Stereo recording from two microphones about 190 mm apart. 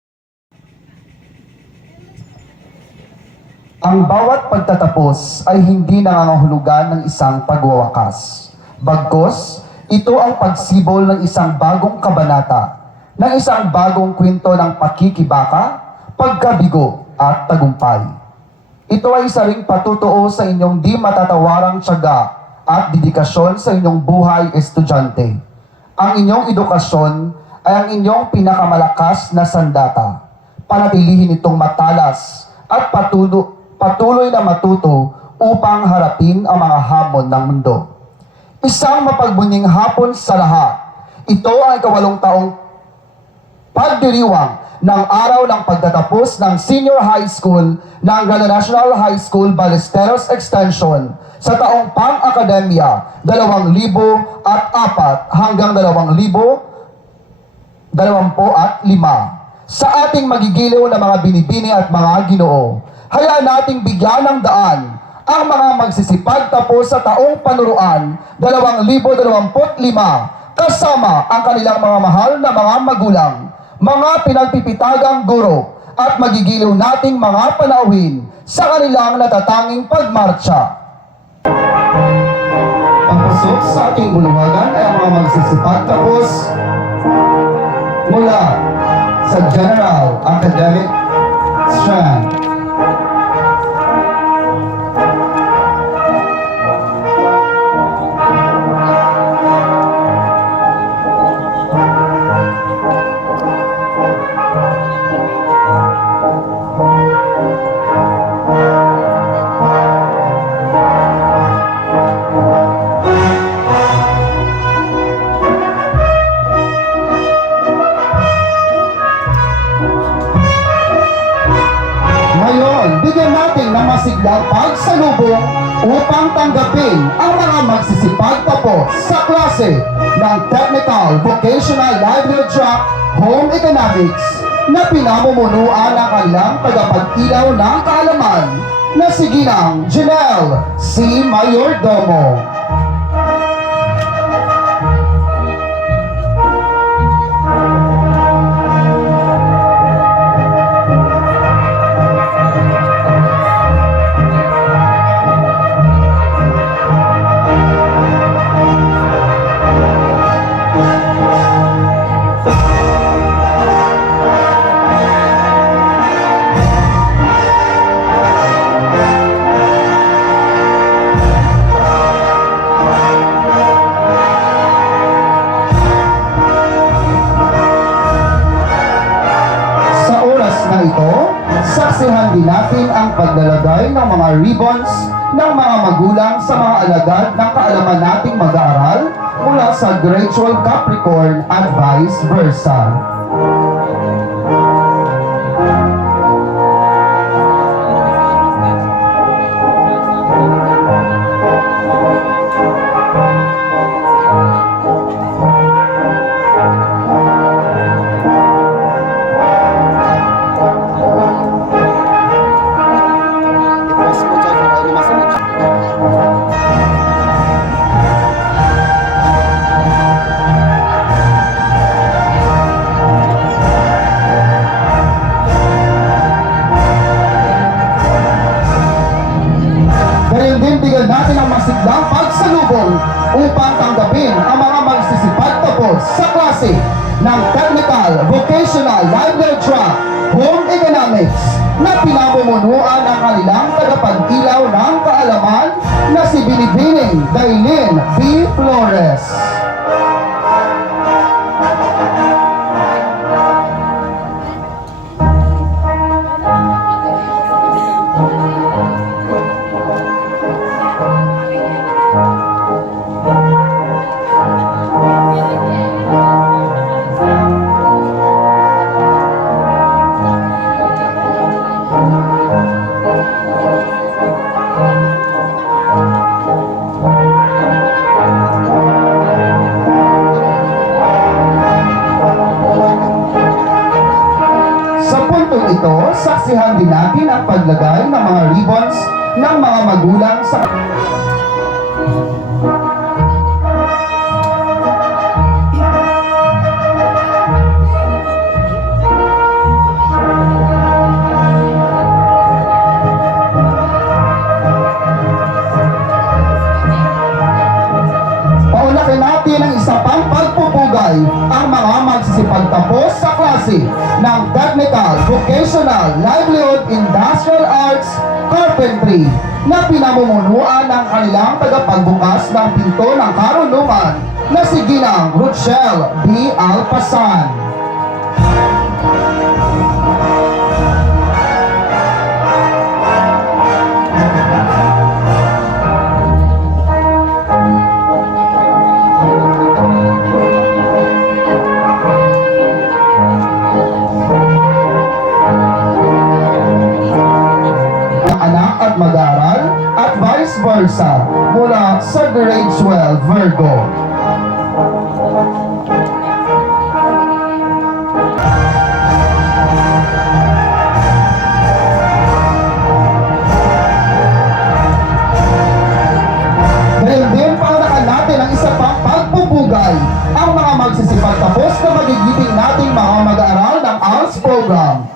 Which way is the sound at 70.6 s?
30° left (ahead or behind).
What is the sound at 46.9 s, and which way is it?
A man's voice, 30° left (ahead or behind).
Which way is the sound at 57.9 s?
30° left (ahead or behind).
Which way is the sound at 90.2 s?
10° right (ahead or behind).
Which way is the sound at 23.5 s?
30° left (ahead or behind).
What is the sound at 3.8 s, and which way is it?
A man's voice, 30° left (ahead or behind).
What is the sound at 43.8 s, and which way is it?
A man's voice, 30° left (ahead or behind).